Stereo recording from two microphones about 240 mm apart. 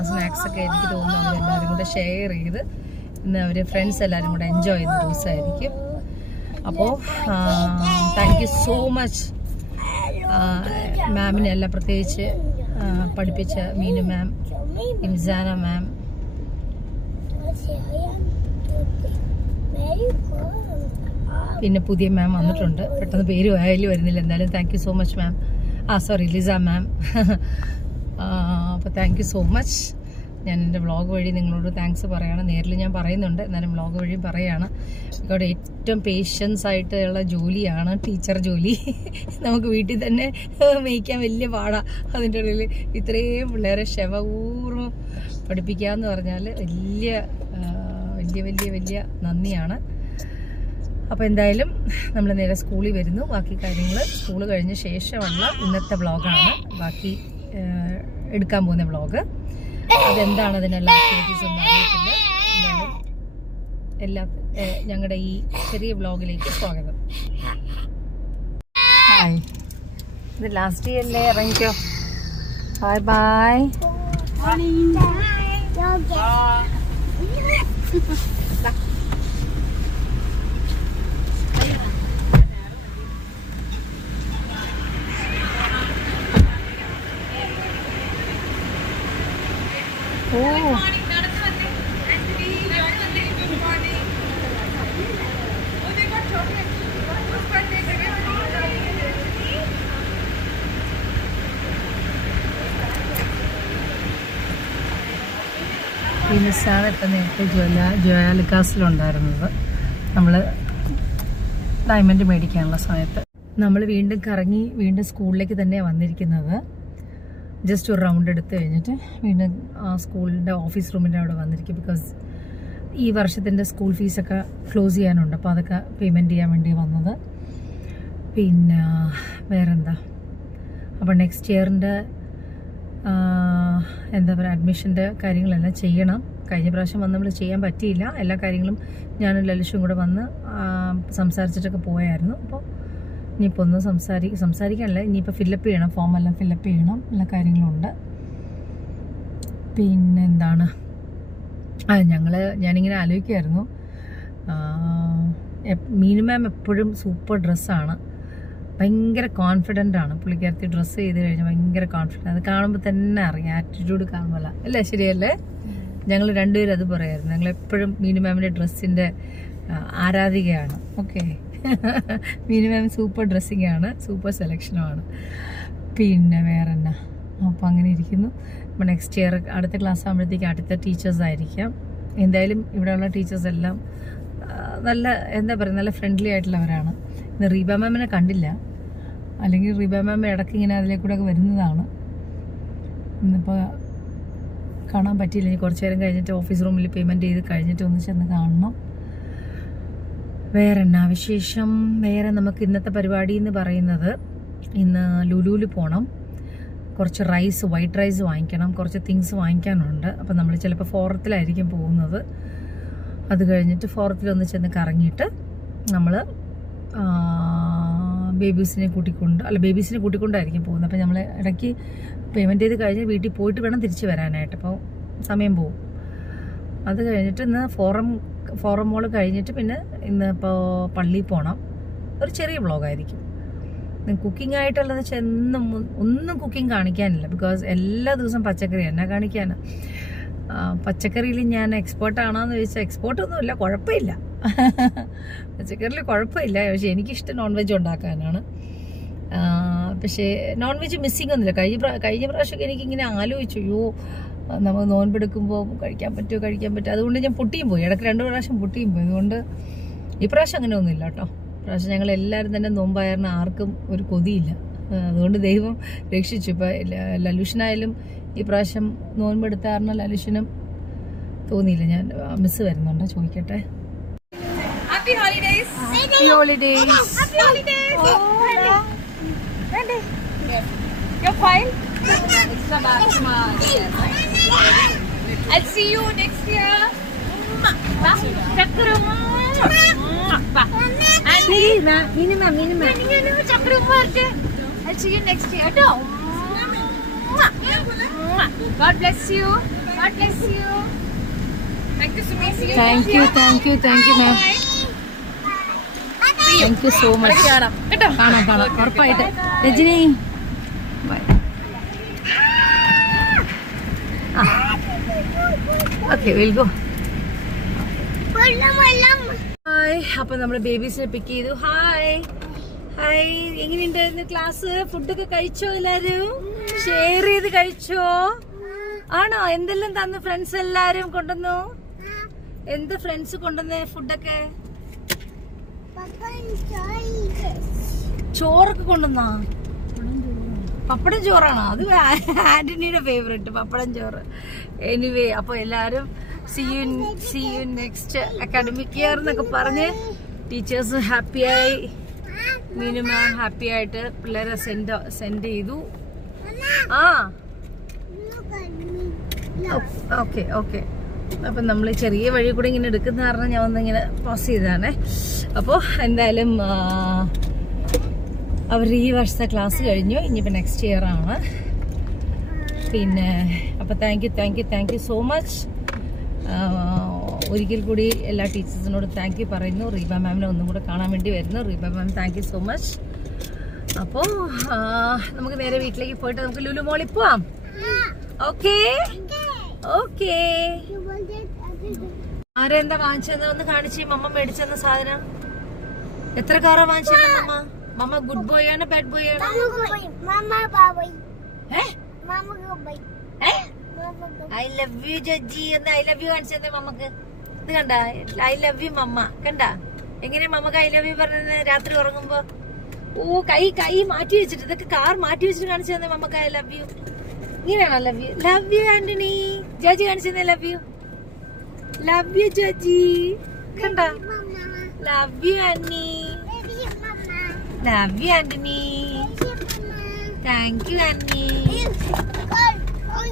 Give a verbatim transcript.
Snacks ഒക്കെ എനിക്ക് തോന്നുന്നു അവരെല്ലാവരും കൂടെ ഷെയർ ചെയ്ത് ഇന്ന് അവർ ഫ്രണ്ട്സ് എല്ലാവരും കൂടെ എൻജോയ് ചെയ്യുന്ന ദിവസമായിരിക്കും. അപ്പോൾ താങ്ക് യു സോ മച്ച് മാമിനെല്ലാം, പ്രത്യേകിച്ച് പഠിപ്പിച്ച മീനു മാം, ഇംസാന മാം, പിന്നെ പുതിയ മാം വന്നിട്ടുണ്ട്, പെട്ടെന്ന് പേര് വായിൽ വരുന്നില്ല. എന്തായാലും thank you so much ma'am. ആ സോറി ലിസ മാം. അപ്പോൾ താങ്ക് യു സോ മച്ച്. ഞാൻ എൻ്റെ വ്ളോഗ് വഴി നിങ്ങളോട് താങ്ക്സ് പറയുകയാണ്. നേരിൽ ഞാൻ പറയുന്നുണ്ട്, എന്നാലും വ്ളോഗ് വഴി പറയുകയാണ്. ഇവിടെ ഏറ്റവും പേഷ്യൻസ് ആയിട്ടുള്ള ജോലിയാണ് ടീച്ചർ ജോലി. നമുക്ക് വീട്ടിൽ തന്നെ മേയ്ക്കാൻ വലിയ പാടാണ്. അതിൻ്റെ ഇടയിൽ ഇത്രയും പിള്ളേരെ ക്ഷമപൂർവ്വം പഠിപ്പിക്കുക എന്ന് പറഞ്ഞാൽ വലിയ വലിയ വലിയ വലിയ നന്ദിയാണ്. അപ്പോൾ എന്തായാലും നമ്മൾ നേരെ സ്കൂളിൽ വരുന്നു. ബാക്കി കാര്യങ്ങൾ സ്കൂൾ കഴിഞ്ഞ ശേഷമുള്ള ഇന്നത്തെ വ്ളോഗാണ് ബാക്കി എടുക്കാൻ പോകുന്ന വ്ളോഗ്. അതെന്താണ് അതിനെല്ലാം ആക്ടിവിറ്റീസ് ഒന്നും അറിയത്തില്ല. എന്തായാലും എല്ലാ ഞങ്ങളുടെ ഈ ചെറിയ വ്ളോഗിലേക്ക് സ്വാഗതം. ഹായ്, ഇത് ലാസ്റ്റ് ഇയറിലെ ഇറങ്ങിക്കോ. Bye bye. Oh. ഈ മിസ്സാണ് ഇപ്പം നേരത്തെ ജ്വല ജ്വയാലുക്കാസിലുണ്ടായിരുന്നത്. നമ്മൾ ഡയമണ്ട് മേടിക്കാനുള്ള സമയത്ത് നമ്മൾ വീണ്ടും കറങ്ങി വീണ്ടും സ്കൂളിലേക്ക് തന്നെയാണ് വന്നിരിക്കുന്നത്. ജസ്റ്റ് ഒരു റൗണ്ട് എടുത്ത് കഴിഞ്ഞിട്ട് വീണ്ടും ആ സ്കൂളിൻ്റെ ഓഫീസ് റൂമിൻ്റെ അവിടെ വന്നിരിക്കും. ബിക്കോസ് ഈ വർഷത്തിൻ്റെ സ്കൂൾ ഫീസൊക്കെ ക്ലോസ് ചെയ്യാനുണ്ട്, അപ്പോൾ അതൊക്കെ പേയ്മെൻറ്റ് ചെയ്യാൻ വേണ്ടി വന്നത്. പിന്നെ വേറെന്താ, അപ്പോൾ നെക്സ്റ്റ് ഇയറിൻ്റെ എന്താ പറയുക അഡ്മിഷൻ്റെ കാര്യങ്ങളെല്ലാം ചെയ്യണം. കഴിഞ്ഞ പ്രാവശ്യം വന്ന് നമ്മൾ ചെയ്യാൻ പറ്റിയില്ല. എല്ലാ കാര്യങ്ങളും ഞാനും ലലിഷും കൂടെ വന്ന് സംസാരിച്ചിട്ടൊക്കെ പോയായിരുന്നു. അപ്പോൾ ഇനിയിപ്പോൾ ഒന്നും സംസാരി സംസാരിക്കാനല്ല ഇനിയിപ്പോൾ ഫില്ലപ്പ് ചെയ്യണം, ഫോമെല്ലാം ഫില്ലപ്പ് ചെയ്യണം, എല്ലാ കാര്യങ്ങളുണ്ട്. പിന്നെന്താണ്, ആ ഞങ്ങൾ ഞാനിങ്ങനെ ആലോചിക്കുമായിരുന്നു, മീനു മാം എപ്പോഴും സൂപ്പർ ഡ്രസ്സാണ്, ഭയങ്കര കോൺഫിഡൻ്റ് ആണ് പുള്ളിക്കാരത്തി. ഡ്രസ്സ് ചെയ്ത് കഴിഞ്ഞാൽ ഭയങ്കര കോൺഫിഡൻ്റ്, അത് കാണുമ്പോൾ തന്നെ അറിയാം, ആറ്റിറ്റ്യൂഡ് കാണുമല്ല അല്ലേ? ശരിയല്ലേ? ഞങ്ങൾ രണ്ടുപേരും അത് പറയായിരുന്നു. ഞങ്ങളെപ്പോഴും മീനു മാമിൻ്റെ ഡ്രസ്സിൻ്റെ ആരാധികയാണ്. Okay, Meenu ma'am super dressing ആണ്, സൂപ്പർ സെലക്ഷനുമാണ്. പിന്നെ വേറെ എന്നാ, അപ്പോൾ അങ്ങനെ ഇരിക്കുന്നു. അപ്പോൾ നെക്സ്റ്റ് ഇയർ അടുത്ത ക്ലാസ് ആകുമ്പോഴത്തേക്ക് അടുത്ത ടീച്ചേഴ്സ് ആയിരിക്കാം. എന്തായാലും ഇവിടെയുള്ള ടീച്ചേഴ്സ് എല്ലാം നല്ല എന്താ പറയുക നല്ല ഫ്രണ്ട്ലി ആയിട്ടുള്ളവരാണ്. ഇന്ന് റീബ മാമിനെ കണ്ടില്ല, അല്ലെങ്കിൽ റീബ മാം ഇടയ്ക്ക് ഇങ്ങനെ അതിലേക്കൂടെ ഒക്കെ വരുന്നതാണ്. ഇന്നിപ്പോൾ കാണാൻ പറ്റിയില്ല. ഇനി കുറച്ച് നേരം കഴിഞ്ഞിട്ട് ഓഫീസ് റൂമിൽ പേയ്മെൻറ്റ് ചെയ്ത് കഴിഞ്ഞിട്ട് ഒന്ന് ചെന്ന് കാണണം. വേറെ എന്നാ വിശേഷം? വേറെ നമുക്ക് ഇന്നത്തെ പരിപാടി എന്ന് പറയുന്നത്, ഇന്ന് ലുലുവിൽ പോകണം, കുറച്ച് റൈസ് വൈറ്റ് റൈസ് വാങ്ങിക്കണം, കുറച്ച് തിങ്സ് വാങ്ങിക്കാനുണ്ട്. അപ്പോൾ നമ്മൾ ചിലപ്പോൾ ഫോറത്തിലായിരിക്കും പോകുന്നത്. അത് കഴിഞ്ഞിട്ട് ഫോറത്തിലൊന്ന് ചെന്ന് കറങ്ങിയിട്ട് നമ്മൾ ബേബീസിനെ കൂട്ടിക്കൊണ്ട് അല്ല ബേബീസിനെ കൂട്ടിക്കൊണ്ടായിരിക്കും പോകുന്നത്. അപ്പോൾ നമ്മൾ ഇടയ്ക്ക് പേയ്മെൻറ്റ് ചെയ്ത് കഴിഞ്ഞ് വീട്ടിൽ പോയിട്ട് വേണം തിരിച്ച് വരാനായിട്ട്. അപ്പോൾ സമയം പോകും. അത് കഴിഞ്ഞിട്ട് ഇന്ന് ഫോറം ഫോറം മോൾ കഴിഞ്ഞിട്ട് പിന്നെ ഇന്ന് ഇപ്പോൾ പള്ളിയിൽ പോകണം. ഒരു ചെറിയ വ്ളോഗായിരിക്കും. കുക്കിംഗ് ആയിട്ടുള്ളത് വെച്ചാൽ എന്നും ഒന്നും കുക്കിംഗ് കാണിക്കാനില്ല. ബിക്കോസ് എല്ലാ ദിവസവും പച്ചക്കറി എന്നാ കാണിക്കാനാണ്. പച്ചക്കറിയിൽ ഞാൻ എക്സ്പേർട്ടാണോയെന്ന് ചോദിച്ചാൽ എക്സ്പേർട്ടൊന്നുമില്ല, കുഴപ്പമില്ല. പച്ചക്കറിയിൽ കുഴപ്പമില്ല. പക്ഷെ എനിക്കിഷ്ടം നോൺ വെജ് ഉണ്ടാക്കാനാണ്. പക്ഷേ നോൺ വെജ് മിസ്സിങ് ഒന്നുമില്ല. കഴിഞ്ഞ പ്രാ കഴിഞ്ഞ പ്രാവശ്യമൊക്കെ എനിക്കിങ്ങനെ ആലോചിച്ചു, അയ്യോ നമ്മൾ നോൻപെടുക്കുമ്പോൾ കഴിക്കാൻ പറ്റുമോ കഴിക്കാൻ പറ്റുമോ. അതുകൊണ്ട് ഞാൻ പൊട്ടിയും പോയി, ഇടയ്ക്ക് രണ്ട് പ്രാവശ്യം പൊട്ടിയും പോയി. അതുകൊണ്ട് ഈ പ്രാവശ്യം അങ്ങനെ ഒന്നുമില്ല കേട്ടോ. പ്രാവശ്യം ഞങ്ങൾ എല്ലാവരും തന്നെ നോമ്പായിരുന്നു, ആർക്കും ഒരു കൊതിയില്ല. അതുകൊണ്ട് ദൈവം രക്ഷിച്ചു. ഇപ്പം ലലുഷനായാലും ഈ പ്രാവശ്യം നോൻപെടുത്താറിന് ലലുഷനും തോന്നിയില്ല. ഞാൻ മിസ് വരുന്നുണ്ടോ ചോദിക്കട്ടെ. Happy holidays. Happy holidays. Happy holidays. You're fine? Extra bad smart. I'll see you next year. Chakruma. And minima minima. Chakruma. I'll see you next year. God bless you. God bless you. Thank you so much. Thank you, thank you, thank you, ma'am. Thank you so much. കാണാം കാണാം കാണാം ഉറപ്പായിട്ട്. Rajani okay, will go. Hi. അപ്പൊ നമ്മള് ബേബീസിനെ പിക്ക് ചെയ്തു. Hi hi. എങ്ങനെയുണ്ടായിരുന്നു class? ഫുഡൊക്കെ കഴിച്ചോ? എല്ലാരും ഷെയർ ചെയ്ത് കഴിച്ചോ? ആണോ? എന്തെല്ലാം തന്നു ഫ്രണ്ട്സ്? എല്ലാരും കൊണ്ടുവന്നു. എന്ത് ഫ്രണ്ട്സ് കൊണ്ടുവന്നേ ഫുഡൊക്കെ? ചോറൊക്കെ കൊണ്ടുവന്നാ? പപ്പടം ചോറാണോ? അത് ആന്റണിയുടെ ഫേവറേറ്റ് പപ്പടം ചോറ്. എനിവേ, അപ്പൊ എല്ലാരും C U C you next academic year എന്നൊക്കെ പറഞ്ഞ് ടീച്ചേഴ്സ് ഹാപ്പിയായി, മീനു മാം ഹാപ്പി ആയിട്ട് പിള്ളേരെ സെൻഡ് സെൻഡ് ചെയ്തു. ആ ഓക്കെ ഓക്കെ. അപ്പം നമ്മൾ ചെറിയ വഴി കൂടെ ഇങ്ങനെ എടുക്കുന്ന കാരണം ഞാൻ ഒന്നിങ്ങനെ പോസ് ചെയ്തതാണേ. അപ്പോൾ എന്തായാലും അവർ ഈ വർഷത്തെ ക്ലാസ് കഴിഞ്ഞു. ഇനിയിപ്പോൾ നെക്സ്റ്റ് ഇയർ ആണ്. പിന്നെ അപ്പോൾ thank you thank you thank you so much. ഒരിക്കൽ കൂടി എല്ലാ ടീച്ചേഴ്സിനോടും താങ്ക് യു പറയുന്നു. റീബ മാമിനെ ഒന്നും കൂടെ കാണാൻ വേണ്ടി വരുന്നു. Reeba ma'am thank you so much. അപ്പോൾ നമുക്ക് നേരെ വീട്ടിലേക്ക് പോയിട്ട് നമുക്ക് ലുലു മോളിൽ പോവാം. Okay okay. ആരെന്താ വാങ്ങിച്ചത് ഒന്ന് കാണിച്ച്. മമ്മ മേടിച്ചെന്ന സാധനം എത്ര കാറാ വാങ്ങിച്ചത് മമ്മ? മമ്മ ഗുഡ് ബോയ് ആണ് ബാഡ് ബോയ് ആണ്? ഐ ലവ് യു ജഡ്ജി എന്ന് ഐ ലവ് യു കാണിച്ചത് മമ്മക്ക്. ഇത് കണ്ട, ഐ ലവ് യു മമ്മ. കണ്ട എങ്ങനെ മമ്മക്ക് ഐ ലവ് യു പറഞ്ഞത് രാത്രി ഉറങ്ങുമ്പോ? ഓ കൈ കൈ മാറ്റി വെച്ചിട്ട്, ഇതൊക്കെ കാർ മാറ്റി വെച്ചിട്ട് കാണിച്ചു തന്നെ മമ്മക്ക് ഐ ലവ് യു. ഇങ്ങനെയാണോ love you? Love you Antony. Judge കാണിച്ചെന്നേ love you. Love you judge. കണ്ട love you aunty. Love you Antony. Thank you aunty.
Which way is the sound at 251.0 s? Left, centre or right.
Centre.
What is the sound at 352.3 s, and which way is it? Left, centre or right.
Vehicle, right.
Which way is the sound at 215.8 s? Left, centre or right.
Centre.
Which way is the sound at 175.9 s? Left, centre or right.
Centre.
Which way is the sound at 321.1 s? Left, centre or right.
Left.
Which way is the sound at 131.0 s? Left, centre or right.
Centre.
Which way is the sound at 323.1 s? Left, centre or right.
Left.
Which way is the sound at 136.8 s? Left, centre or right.
Centre.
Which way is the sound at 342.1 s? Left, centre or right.
Left.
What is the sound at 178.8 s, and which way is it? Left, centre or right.
Speech, centre.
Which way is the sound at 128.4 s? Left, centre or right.
Centre.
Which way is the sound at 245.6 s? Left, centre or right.
Centre.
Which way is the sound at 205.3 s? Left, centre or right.
Centre.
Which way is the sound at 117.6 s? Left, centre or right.
Centre.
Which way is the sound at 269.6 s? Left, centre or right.
Left.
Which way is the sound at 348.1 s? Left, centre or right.
Centre.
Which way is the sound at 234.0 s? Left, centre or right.
Centre.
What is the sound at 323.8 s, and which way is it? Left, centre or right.
Speech, left.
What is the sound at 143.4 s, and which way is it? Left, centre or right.
Speech, centre.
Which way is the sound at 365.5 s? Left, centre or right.
Centre.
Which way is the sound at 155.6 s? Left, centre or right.
Centre.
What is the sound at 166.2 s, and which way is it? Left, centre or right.
Speech, centre.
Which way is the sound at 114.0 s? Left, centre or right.
Centre.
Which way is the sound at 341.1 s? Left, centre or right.
Left.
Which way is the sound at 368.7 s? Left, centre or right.
Centre.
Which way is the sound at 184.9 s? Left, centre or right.
Centre.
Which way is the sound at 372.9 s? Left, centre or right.
Centre.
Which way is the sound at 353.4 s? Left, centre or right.
Centre.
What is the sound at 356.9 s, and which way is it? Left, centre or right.
Speech, centre.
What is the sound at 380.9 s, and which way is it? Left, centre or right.
A woman's voice, centre.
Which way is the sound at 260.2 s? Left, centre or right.
Centre.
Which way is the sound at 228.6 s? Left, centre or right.
Centre.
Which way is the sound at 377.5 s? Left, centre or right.
Centre.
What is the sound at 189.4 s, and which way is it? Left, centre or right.
Speech, centre.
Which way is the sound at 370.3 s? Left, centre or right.
Centre.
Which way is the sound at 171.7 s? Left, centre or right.
Centre.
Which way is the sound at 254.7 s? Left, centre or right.
Centre.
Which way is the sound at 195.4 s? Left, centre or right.
Centre.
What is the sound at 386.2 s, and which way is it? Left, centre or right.
Speech, centre.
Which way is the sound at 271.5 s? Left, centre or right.
Centre.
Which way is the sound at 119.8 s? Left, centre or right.
Centre.